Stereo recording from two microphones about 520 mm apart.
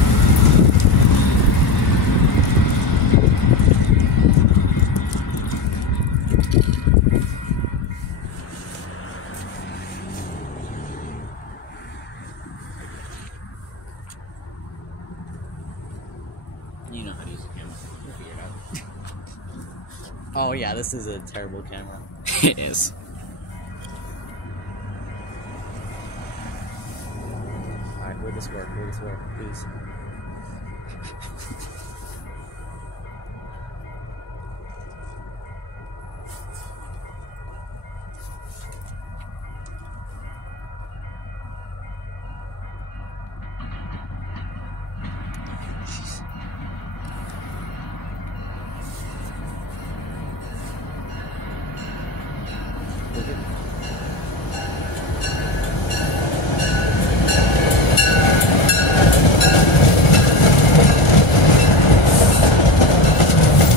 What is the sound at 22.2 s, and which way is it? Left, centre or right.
Speech, left.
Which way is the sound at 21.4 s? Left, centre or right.
Centre.